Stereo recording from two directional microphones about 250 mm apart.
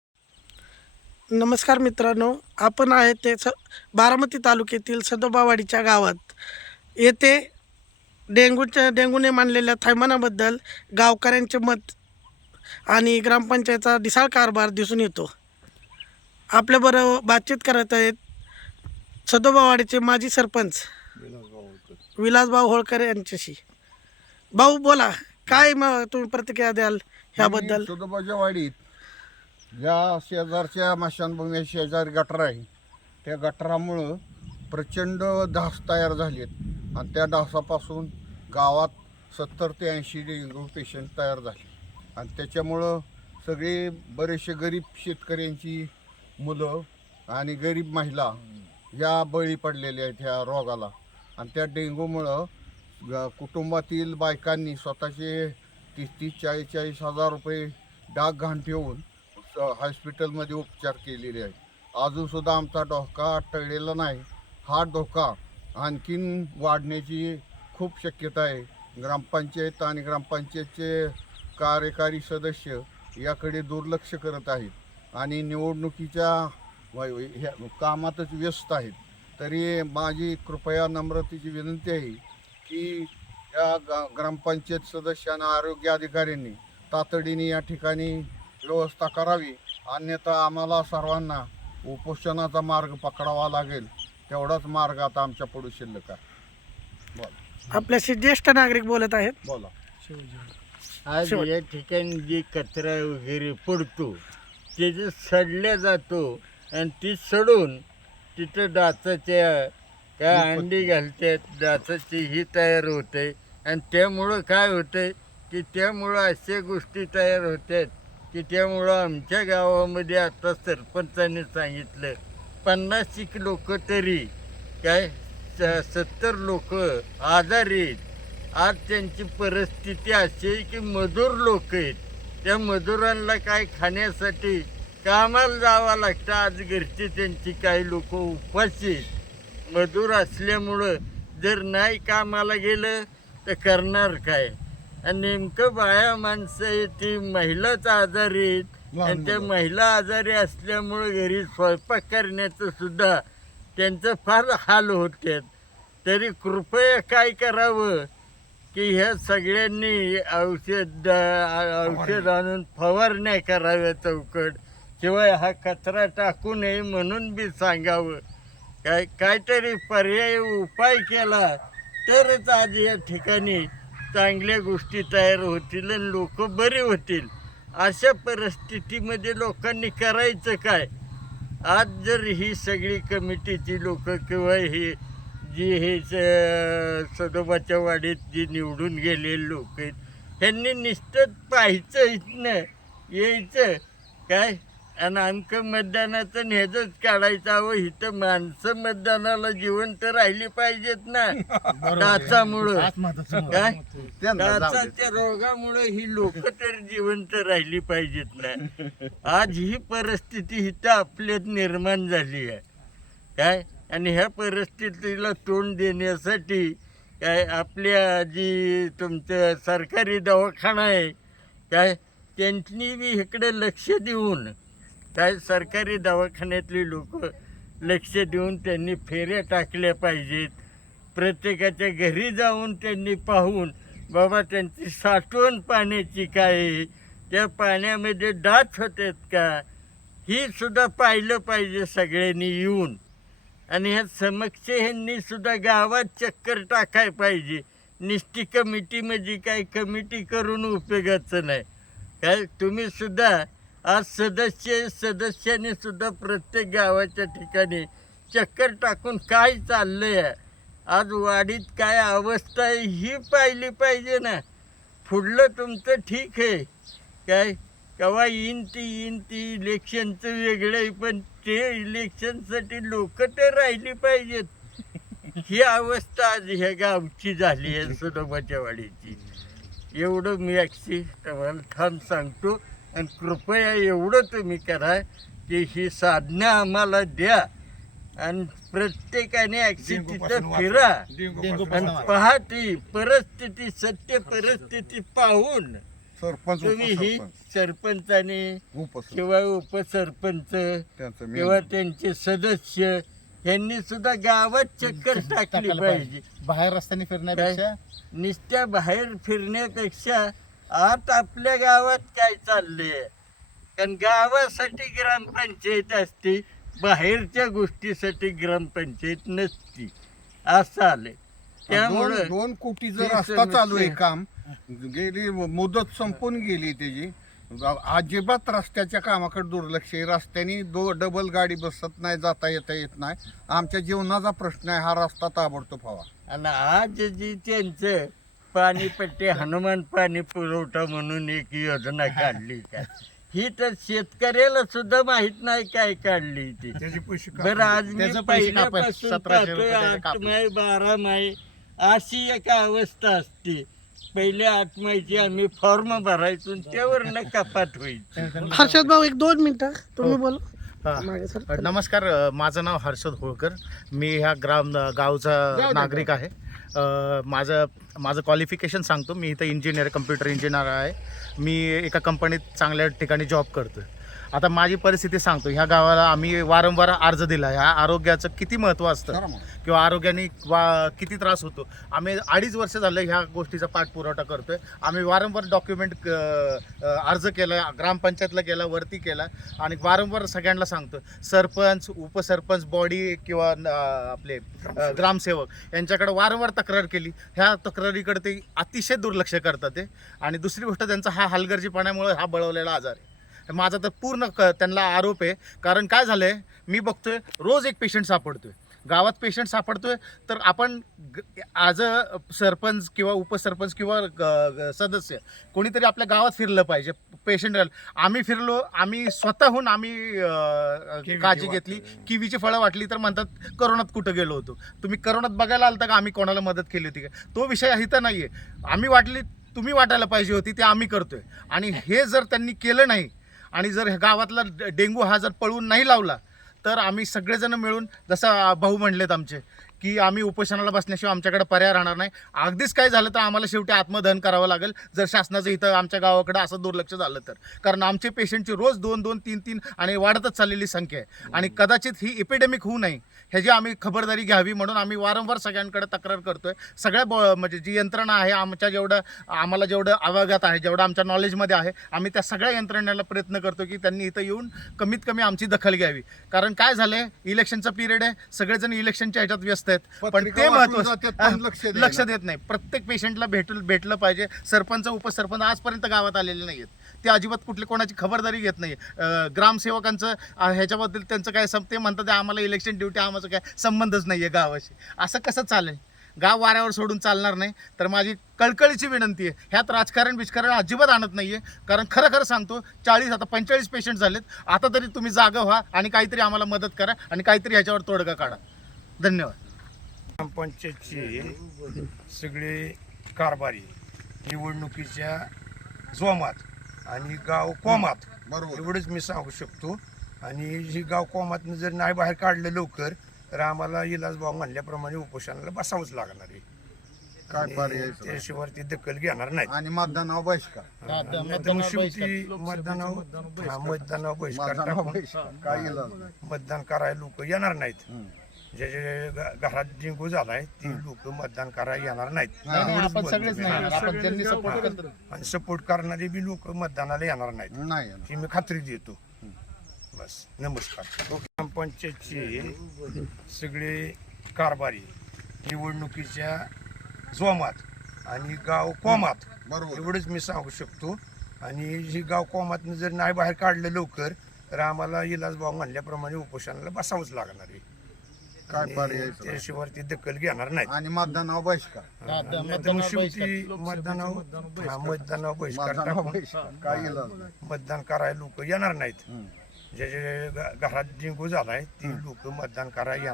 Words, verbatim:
नमस्कार मित्रांनो, आपण आहे ते स बारामती तालुक्यातील सदोबावाडीच्या गावात. येथे डेंगूच्या डेंगूने मानलेल्या थैमानाबद्दल गावकऱ्यांचे मत आणि ग्रामपंचायतचा ढिसाळ कारभार दिसून येतो. आपल्याबरोबर बातचीत करत आहेत सदोबावाडीचे माजी सरपंच विलासभाऊ होळकर यांच्याशी. भाऊ बोला, काय मग तुम्ही प्रतिक्रिया द्याल ह्याबद्दल? सदोबाच्या वाडीत ज्या शेजारच्या मशानभूमी शेजारी गटर आहे, त्या गटरामुळं प्रचंड डास तयार झालेत आणि त्या डासापासून गावात सत्तर ते ऐंशी डेंग्यू पेशंट तयार झाले आणि त्याच्यामुळं सगळे बरेचसे गरीब शेतकऱ्यांची मुलं आणि गरीब महिला या बळी पडलेल्या आहेत ह्या रोगाला. आणि त्या डेंग्यूमुळं कुटुंबातील बायकांनी स्वतःचे तीस तीस चाळीस चाळीस हजार रुपये डाग घाण ठेवून हॉस्पिटलमध्ये उपचार केलेले आहेत. अजूनसुद्धा आमचा धोका टळलेला नाही. हा धोका आणखीन वाढण्याची खूप शक्यता आहे. ग्रामपंचायत आणि ग्रामपंचायतचे कार्यकारी सदस्य याकडे दुर्लक्ष करत आहेत आणि निवडणुकीच्या ह्या कामातच व्यस्त आहेत. तरी माझी कृपया नम्रतेची विनंती आहे की या ग्रामपंचायत सदस्यांना आरोग्य अधिकाऱ्यांनी तातडीने या ठिकाणी व्यवस्था करावी, अन्यथा आम्हाला सर्वांना उपोषणाचा मार्ग पकडावा लागेल. तेवढाच मार्ग आता आमच्या पुढे शिल्लक आहे. बोला. आपल्याशी ज्येष्ठ नागरिक बोलत आहेत. बोला. आज या ठिकाणी जे कचरा वगैरे पडतो ते जे सडल्या जातो आणि ती सडून तिथं डासाच्या काय अंडी घालतात, डासाची ही तयार होते आणि त्यामुळं काय होतं की त्यामुळं अशा गोष्टी तयार होतात की त्यामुळं आमच्या गावामध्ये आता सरपंचाने सांगितलं पन्नास एक लोक तरी काय सत्तर लोक आजारी आहेत. आज त्यांची परिस्थिती अशी आहे की मजूर लोक आहेत, त्या मजुरांना काय खाण्यासाठी कामाला जावं लागतं. आज घरची त्यांची काही लोक उपाशी आहेत. मजूर असल्यामुळं जर नाही कामाला गेलं तर करणार काय? आणि नेमकं बाया माणसं आहे ती महिलाच आजारी आहेत आणि त्या महिला आजारी असल्यामुळं घरी स्वयंपाक करण्याचं सुद्धा त्यांचं फार हाल होतात. तरी कृपया काय करावं की ह्या सगळ्यांनी औषध औषध आणून फवारण्या कराव्या चौकट. शिवाय हा कचरा टाकू नये म्हणून बी सांगावं. काय काहीतरी पर्याय उपाय केला तरच आज या ठिकाणी चांगल्या गोष्टी तयार होतील आणि लोक बरे होतील. अशा परिस्थितीमध्ये लोकांनी करायचं काय? आज जर ही सगळी कमिटीची लोक किंवा ही जी हे सदोबाच्या वाडीत जी निवडून गेलेले लोक आहेत ह्यांनी निश्चित पाहायचं इथनं यायचं काय आणि आमचं मतदानाचं न्याजच काढायचं. हवं इथं माणसं मतदानाला जिवंत राहिली पाहिजेत ना. डासामुळं काय डासाच्या रोगामुळं ही लोक तर जिवंत राहिली पाहिजेत ना. आज ही परिस्थिती इथं आपल्यात निर्माण झाली आहे काय आणि ह्या परिस्थितीला तोंड देण्यासाठी काय आपल्या जी तुमचं सरकारी दवाखाना आहे काय त्यांनी बी इकडे लक्ष देऊन काय सरकारी दवाखान्यातली लोक लक्ष देऊन त्यांनी फेऱ्या टाकल्या पाहिजेत. प्रत्येकाच्या घरी जाऊन त्यांनी पाहून बाबा त्यांची साठवण पाण्याची काय आहे, त्या पाण्यामध्ये डास होतात का ही सुद्धा पाहिलं पाहिजे सगळ्यांनी येऊन. आणि ह्या समक्ष ह्यांनी सुद्धा गावात चक्कर टाकाय पाहिजे. निष्ठी कमिटी म्हणजे काय कमिटी करून उपयोगाचं नाही काय. तुम्ही सुद्धा आज सदस्य सदस्याने सुद्धा प्रत्येक गावाच्या ठिकाणी चक्कर टाकून काय चाललं आहे, आज वाडीत काय अवस्था आहे ही पाहिली पाहिजे ना. पुढलं तुमचं ठीक आहे काय केव्हा येईन ती येईन ती इलेक्शनचं वेगळं आहे, पण ते इलेक्शनसाठी लोक तर राहिली पाहिजेत. ही अवस्था आज ह्या गावची झाली आहे सदोबाच्या वाडीची. एवढं मी अक्षी तुम्हाला ठाम सांगतो आणि कृपया एवढं तुम्ही करा की ही साधनं आम्हाला द्या आणि प्रत्येकाने ऍक्सिडेंट फिरा आणि पहाटी परिस्थिती सत्य परिस्थिती पाहून तुम्ही ही सरपंचाने किंवा उपसरपंच किंवा त्यांचे सदस्य यांनी सुद्धा गावात चक्कर टाकली पाहिजे. बाहेर रस्त्याने फिरण्यापेक्षा नुसत्या बाहेर फिरण्यापेक्षा आत आपल्या गावात काय चाललंय, कारण गावासाठी ग्रामपंचायत असते, बाहेरच्या गोष्टीसाठी ग्रामपंचायत नसती असं आलंय. त्यामुळे दोन कोटीचं रस्ता चालू आहे काम, गेली मुदत संपून गेली त्याची, अजिबात रस्त्याच्या कामाकडे दुर्लक्ष आहे. रस्त्याने दो डबल गाडी बसत नाही, जाता येता येत नाही. आमच्या जीवनाचा प्रश्न आहे, हा रस्ता ताबडतोब व्हावा. आणि आज जी त्यांचं पाणीपट्टी हनुमान पाणी पुरवठा म्हणून एक योजना काढली का, ही तर शेतकऱ्याला सुद्धा माहित नाही काय काढली ती. बरं आज मी पहिल्यापासून पाहतोय आठ माय बारा माय अशी एक अवस्था असते. पहिल्या आठ मायची आम्ही फॉर्म भरायचो त्यावर न कपात होईल. हर्षद भाऊ एक दोन मिनिटं तुम्ही बोला. नमस्कार, माझं नाव हर्षद होळकर, मी ह्या ग्राम गावचा नागरिक आहे. माझं माझं क्वालिफिकेशन सांगतो. मी इथं इंजिनियर कम्प्युटर इंजिनियर आहे. मी एका कंपनीत चांगल्या ठिकाणी जॉब करतो. आता माझी परिस्थिती सांगतो. ह्या गावाला आम्ही वारंवार अर्ज दिला. ह्या आरोग्याचं किती महत्त्व असतं किंवा आरोग्याने वा किती त्रास होतो. आम्ही अडीच वर्ष झालं ह्या गोष्टीचा पाठपुरावा करतो आहे. आम्ही वारंवार डॉक्युमेंट अर्ज केला, ग्रामपंचायतला केला, वरती केला आणि वारंवार सगळ्यांना सांगतो. सरपंच, उपसरपंच, बॉडी किंवा आपले ग्रामसेवक यांच्याकडे वारंवार तक्रार केली. ह्या तक्रारीकडे ते अतिशय दुर्लक्ष करतात ते. आणि दुसरी गोष्ट, त्यांचा हा हलगर्जीपणामुळे हा बळवलेला आजार आहे. माझा तर पूर्ण क त्यांना आरोप आहे. कारण काय झालं आहे, मी बघतोय रोज एक पेशंट सापडतोय गावात. पेशंट सापडतोय तर आपण ॲज अ सरपंच किंवा उपसरपंच किंवा सदस्य कोणीतरी आपल्या गावात फिरलं पाहिजे. पेशंट आम्ही फिरलो, आम्ही स्वतःहून आम्ही काळजी घेतली. किवीची फळं वाटली तर म्हणतात करोनात कुठं गेलो होतो. तुम्ही करोनात बघायला आलता का आम्ही कोणाला मदत केली होती का? तो विषय इथं नाही आहे. आम्ही वाटली, तुम्ही वाटायला पाहिजे होती, ते आम्ही करतोय. आणि हे जर त्यांनी केलं नाही आणि जर गावातला डेंग्यू हा जर पळवून नाही लावला तर आम्ही सगळेजण मिळून, जसं भाऊ म्हणलेत आमचे, की आम्ही उपोषणाला बसण्याशिवाय आमच्याकडे पर्याय राहणार नाही. अगदीच काय झालं तर आम्हाला शेवटी आत्मदहन करावं लागेल जर शासनाचं इथं आमच्या गावाकडे असं दुर्लक्ष झालं तर. कारण आमचे पेशंटची रोज दोन दोन तीन तीन आणि वाढतच चाललेली संख्या आहे. आणि कदाचित ही एपिडेमिक होऊ नये ह्याची आम्ही खबरदारी घ्यावी म्हणून आम्ही वारंवार सगळ्यांकडे तक्रार करतोय. सगळ्या ब म्हणजे जी यंत्रणा आहे आमच्या, जेवढं आम्हाला जेवढं अवगत आहे, जेवढं आमच्या नॉलेजमध्ये आहे, आम्ही त्या सगळ्या यंत्रणेला प्रयत्न करतो की त्यांनी इथं येऊन कमीत कमी आमची दखल घ्यावी. कारण काय झालं आहे, इलेक्शनचा पिरियड आहे, सगळेजण इलेक्शनच्या ह्याच्यात व्यस्त आहेत, पण ते महत्त्वाचं लक्ष देत नाही. प्रत्येक पेशंटला भेट भेटलं पाहिजे. सरपंच, उपसरपंच आजपर्यंत गावात आलेले नाही आहेत. ते अजिबात कुठली कोणाची खबरदारी घेत नाही. ग्रामसेवकांचं ह्याच्याबद्दल त्यांचं काय सम ते म्हणतात आम्हाला इलेक्शन ड्युटी, आम्हाला काय संबंधच नाही आहे गावाशी. असं कसं चालेल? गाव वाऱ्यावर सोडून चालणार नाही. तर माझी कळकळीची विनंती आहे, ह्यात राजकारण बिजकारण अजिबात आणत नाही आहे. कारण खरं खरं सांगतो, चाळीस आता पंचेचाळीस पेशंट झालेत. आता तरी तुम्ही जागा व्हा आणि काहीतरी आम्हाला मदत करा आणि काहीतरी ह्याच्यावर तोडगा काढा. धन्यवाद. ग्रामपंचायतचे सगळे कारभारी निवडणुकीच्या जोमात आणि गाव कोमात, बरोबर एवढंच मी सांगू शकतो. आणि ही गाव कोमातनं जर नाही बाहेर काढलं लवकर तर आम्हाला इलाज भाऊ म्हणल्याप्रमाणे उपोषणाला बसावंच लागणार आहे. काय पर्याय, त्याशिवाय ती दखल घेणार नाही. आणि मतदानावर बहिष्कार, शेवटी मतदानावर मतदानावर बहिष्कार, काय मतदान करायला लोक येणार नाहीत. जे जे घरात डेंग्यू झालाय ती लोक मतदान करायला येणार नाहीत. आणि सपोर्ट करणारे बी लोक मतदानाला येणार नाहीत ही मी खात्री देतो. बस, नमस्कार. ग्रामपंचायतचे सगळे कारभारी निवडणुकीच्या जोमात आणि गाव कोमात, बरोबर एवढंच मी सांगू शकतो. आणि ही गाव कोमातनं जर नाही बाहेर काढलं लवकर तर आम्हाला इलाज भाऊ म्हणल्याप्रमाणे उपोषणाला बसावंच लागणार आहे. काय पर्याय, त्याशिवाय ती दखल घेणार नाही. आणि मतदानावर बहिष्कार, शेवटी मतदानावर मतदानावर बहिष्कार, काय मतदान करायला लोक येणार नाहीत. जे जे घरात डेंग्यू झालाय ती लोक मतदान करायला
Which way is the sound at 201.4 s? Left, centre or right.
Left.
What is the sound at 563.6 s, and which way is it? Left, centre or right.
A man's voice, centre.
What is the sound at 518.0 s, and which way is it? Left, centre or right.
A man's voice, centre.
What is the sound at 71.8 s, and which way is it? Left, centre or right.
A man's voice, right.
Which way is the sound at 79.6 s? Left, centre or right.
Centre.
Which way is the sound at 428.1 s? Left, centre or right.
Centre.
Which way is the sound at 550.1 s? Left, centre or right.
Centre.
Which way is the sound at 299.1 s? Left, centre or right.
Right.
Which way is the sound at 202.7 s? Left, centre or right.
Left.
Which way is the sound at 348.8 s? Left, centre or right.
Right.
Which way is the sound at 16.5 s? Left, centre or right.
Centre.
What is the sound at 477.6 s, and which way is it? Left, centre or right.
A man's voice, centre.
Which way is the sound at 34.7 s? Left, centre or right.
Centre.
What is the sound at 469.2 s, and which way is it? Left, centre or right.
A man's voice, centre.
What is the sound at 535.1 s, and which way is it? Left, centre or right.
A man's voice, centre.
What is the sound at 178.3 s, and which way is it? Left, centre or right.
Speech, centre.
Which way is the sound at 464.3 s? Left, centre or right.
Centre.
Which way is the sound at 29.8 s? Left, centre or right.
Right.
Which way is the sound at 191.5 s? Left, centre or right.
Centre.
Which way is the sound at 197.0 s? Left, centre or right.
Centre.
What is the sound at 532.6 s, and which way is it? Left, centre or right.
Speech, centre.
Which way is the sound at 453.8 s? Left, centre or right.
Centre.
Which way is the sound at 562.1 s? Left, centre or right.
Left.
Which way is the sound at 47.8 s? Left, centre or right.
Right.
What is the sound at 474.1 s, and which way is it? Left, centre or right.
Speech, centre.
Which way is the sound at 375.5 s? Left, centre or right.
Centre.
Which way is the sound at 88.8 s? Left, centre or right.
Centre.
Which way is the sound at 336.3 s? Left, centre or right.
Right.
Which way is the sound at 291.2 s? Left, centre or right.
Left.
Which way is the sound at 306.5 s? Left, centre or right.
Centre.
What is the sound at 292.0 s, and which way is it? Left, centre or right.
Speech, centre.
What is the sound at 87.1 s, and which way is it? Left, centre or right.
Speech, right.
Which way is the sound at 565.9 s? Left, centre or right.
Centre.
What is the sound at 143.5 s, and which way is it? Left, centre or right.
Speech, centre.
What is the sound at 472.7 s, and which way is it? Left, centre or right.
A man's voice, centre.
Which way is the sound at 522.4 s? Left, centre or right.
Centre.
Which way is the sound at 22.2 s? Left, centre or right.
Centre.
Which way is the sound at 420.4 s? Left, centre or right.
Centre.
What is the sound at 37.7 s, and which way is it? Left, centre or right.
A man's voice, centre.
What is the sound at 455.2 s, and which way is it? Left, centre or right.
Speech, centre.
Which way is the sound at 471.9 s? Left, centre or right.
Centre.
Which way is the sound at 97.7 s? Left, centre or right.
Centre.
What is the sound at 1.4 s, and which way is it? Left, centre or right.
Speech, centre.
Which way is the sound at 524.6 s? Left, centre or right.
Centre.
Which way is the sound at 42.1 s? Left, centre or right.
Centre.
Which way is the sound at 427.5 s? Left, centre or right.
Centre.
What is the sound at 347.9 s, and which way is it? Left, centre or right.
Speech, left.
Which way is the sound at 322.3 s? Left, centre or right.
Centre.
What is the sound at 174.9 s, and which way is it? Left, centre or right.
Speech, centre.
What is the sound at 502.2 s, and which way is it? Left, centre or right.
A man's voice, centre.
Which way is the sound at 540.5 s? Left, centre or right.
Left.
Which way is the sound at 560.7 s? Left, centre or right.
Centre.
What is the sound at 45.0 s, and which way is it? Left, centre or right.
Speech, right.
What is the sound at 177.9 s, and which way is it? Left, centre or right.
Speech, centre.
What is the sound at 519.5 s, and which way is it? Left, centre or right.
A man's voice, centre.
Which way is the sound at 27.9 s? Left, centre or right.
Centre.